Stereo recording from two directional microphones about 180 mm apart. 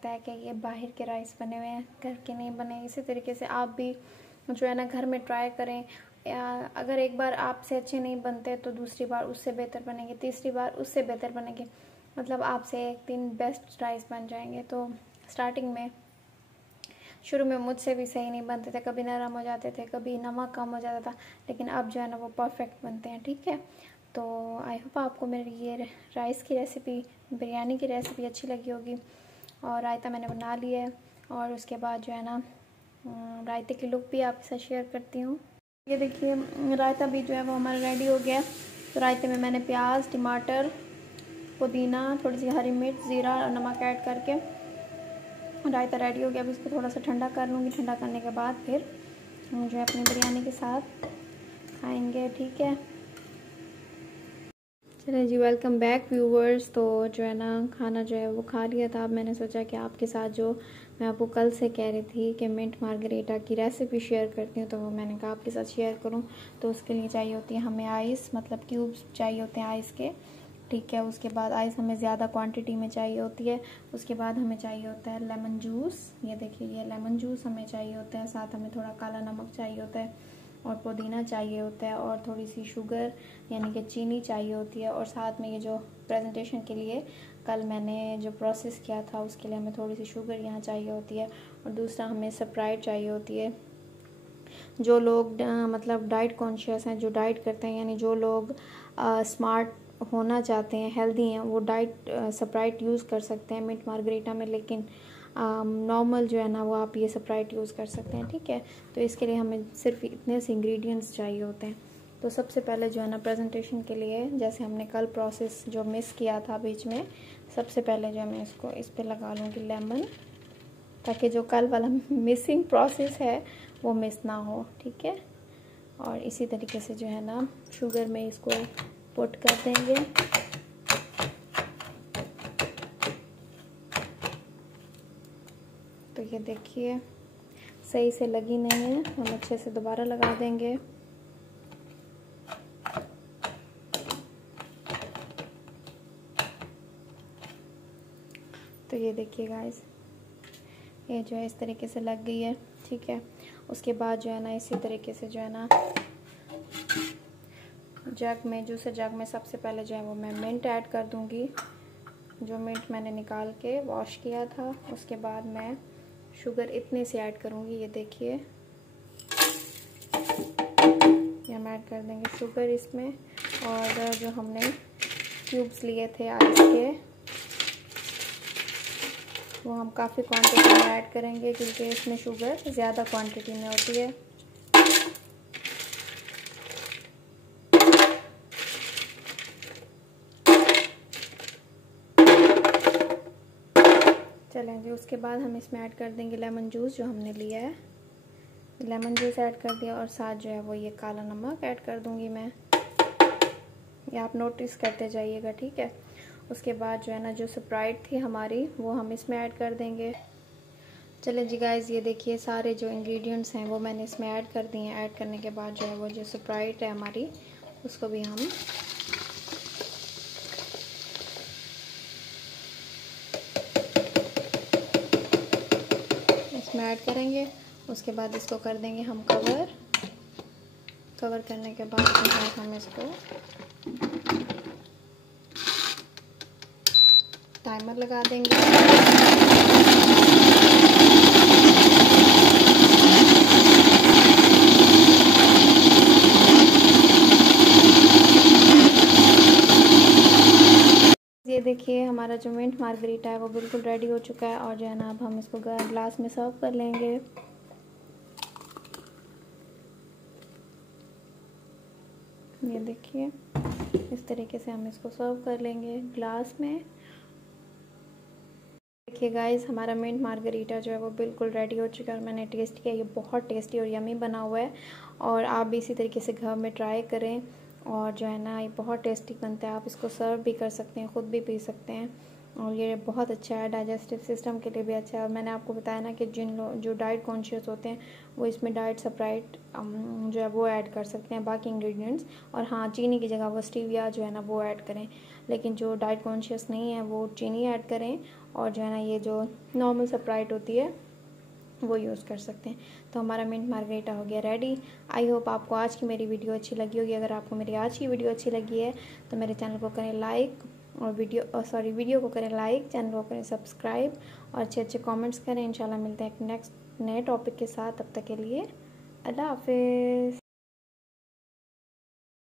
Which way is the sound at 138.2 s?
15° left (ahead or behind).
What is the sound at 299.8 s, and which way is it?
A woman's voice, centre (ahead or behind).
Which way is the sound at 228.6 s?
5° right (ahead or behind).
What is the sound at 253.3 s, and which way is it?
A woman's voice, centre (ahead or behind).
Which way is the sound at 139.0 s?
35° left (ahead or behind).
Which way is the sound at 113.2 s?
5° right (ahead or behind).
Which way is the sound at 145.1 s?
25° left (ahead or behind).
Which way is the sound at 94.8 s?
Centre (ahead or behind).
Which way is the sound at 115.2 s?
Centre (ahead or behind).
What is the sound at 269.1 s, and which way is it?
A woman's voice, 5° left (ahead or behind).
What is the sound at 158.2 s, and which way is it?
A woman's voice, 10° right (ahead or behind).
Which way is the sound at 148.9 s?
5° left (ahead or behind).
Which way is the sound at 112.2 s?
20° left (ahead or behind).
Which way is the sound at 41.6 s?
5° right (ahead or behind).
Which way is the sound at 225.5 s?
10° left (ahead or behind).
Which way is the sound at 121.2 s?
5° left (ahead or behind).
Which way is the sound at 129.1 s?
5° left (ahead or behind).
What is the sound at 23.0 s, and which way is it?
A woman's voice, 5° right (ahead or behind).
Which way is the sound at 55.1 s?
5° left (ahead or behind).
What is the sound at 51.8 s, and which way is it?
Speech, 5° right (ahead or behind).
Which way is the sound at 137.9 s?
10° left (ahead or behind).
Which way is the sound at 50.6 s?
10° right (ahead or behind).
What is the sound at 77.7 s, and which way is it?
A woman's voice, 10° left (ahead or behind).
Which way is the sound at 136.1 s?
5° right (ahead or behind).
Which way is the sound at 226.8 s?
15° right (ahead or behind).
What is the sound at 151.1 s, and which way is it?
A woman's voice, centre (ahead or behind).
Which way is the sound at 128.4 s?
20° left (ahead or behind).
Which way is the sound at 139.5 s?
15° left (ahead or behind).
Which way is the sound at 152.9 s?
10° right (ahead or behind).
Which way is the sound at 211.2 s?
15° right (ahead or behind).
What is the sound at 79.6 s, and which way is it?
A woman's voice, 10° left (ahead or behind).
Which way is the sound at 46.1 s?
Centre (ahead or behind).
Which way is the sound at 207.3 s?
10° right (ahead or behind).